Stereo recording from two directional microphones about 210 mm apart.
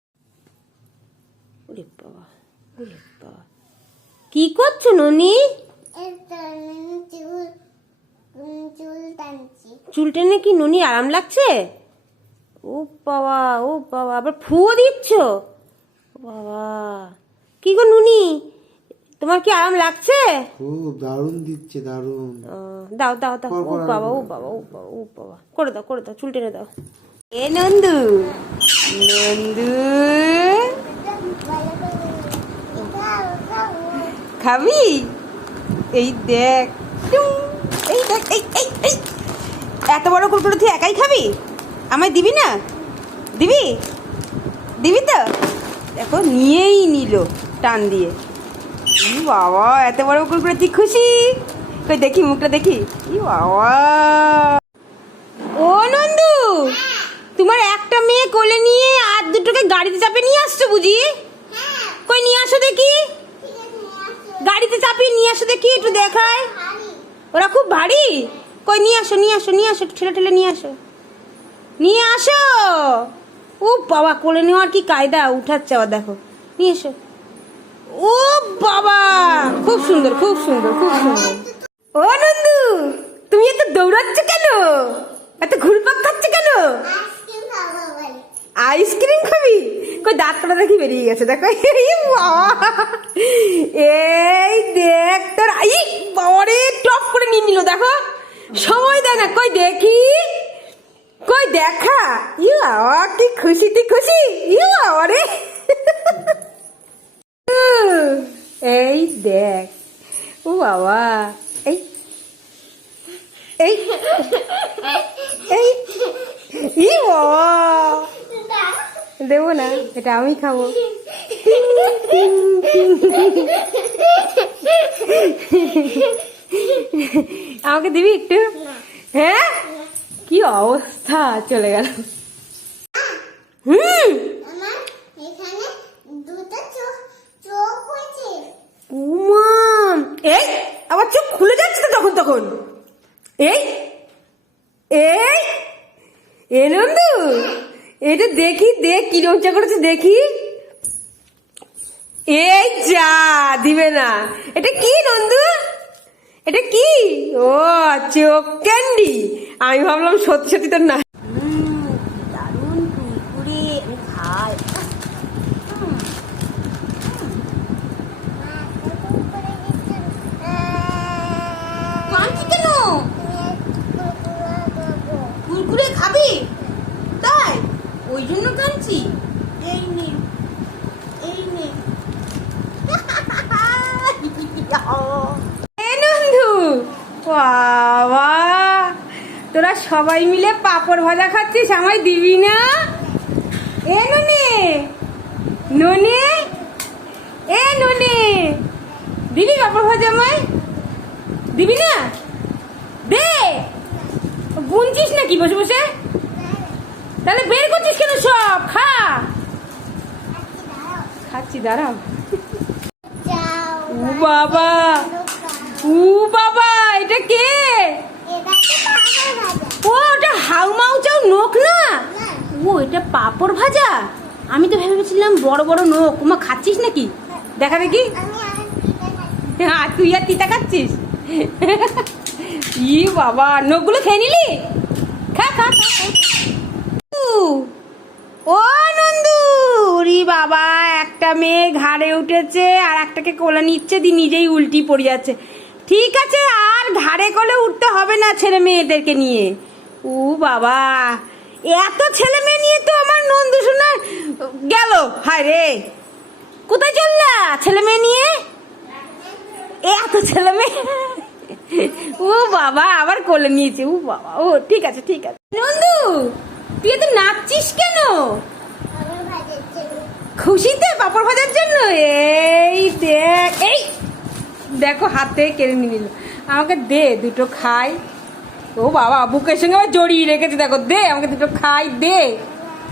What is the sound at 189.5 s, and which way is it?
A woman's voice, 5° left (ahead or behind).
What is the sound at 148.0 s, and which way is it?
A woman's voice, 10° right (ahead or behind).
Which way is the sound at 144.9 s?
15° right (ahead or behind).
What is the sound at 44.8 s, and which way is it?
A woman's voice, centre (ahead or behind).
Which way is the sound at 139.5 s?
15° right (ahead or behind).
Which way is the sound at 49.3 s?
Centre (ahead or behind).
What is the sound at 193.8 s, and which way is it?
A woman's voice, 15° right (ahead or behind).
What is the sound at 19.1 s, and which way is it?
A woman's voice, 5° right (ahead or behind).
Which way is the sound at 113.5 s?
15° right (ahead or behind).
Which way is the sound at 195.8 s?
10° right (ahead or behind).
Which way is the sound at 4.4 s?
5° right (ahead or behind).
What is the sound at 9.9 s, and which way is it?
A woman's voice, 5° right (ahead or behind).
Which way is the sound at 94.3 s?
10° right (ahead or behind).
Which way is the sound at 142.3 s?
Centre (ahead or behind).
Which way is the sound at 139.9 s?
10° right (ahead or behind).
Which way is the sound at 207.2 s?
10° right (ahead or behind).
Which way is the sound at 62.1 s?
5° right (ahead or behind).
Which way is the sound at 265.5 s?
10° left (ahead or behind).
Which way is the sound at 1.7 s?
5° right (ahead or behind).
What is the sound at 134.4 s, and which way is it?
Babbling, 15° left (ahead or behind).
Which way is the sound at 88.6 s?
10° right (ahead or behind).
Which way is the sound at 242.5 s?
5° right (ahead or behind).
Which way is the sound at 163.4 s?
10° left (ahead or behind).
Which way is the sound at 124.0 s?
15° right (ahead or behind).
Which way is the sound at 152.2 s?
Centre (ahead or behind).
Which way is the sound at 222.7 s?
5° right (ahead or behind).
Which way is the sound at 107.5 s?
10° right (ahead or behind).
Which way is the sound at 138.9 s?
5° right (ahead or behind).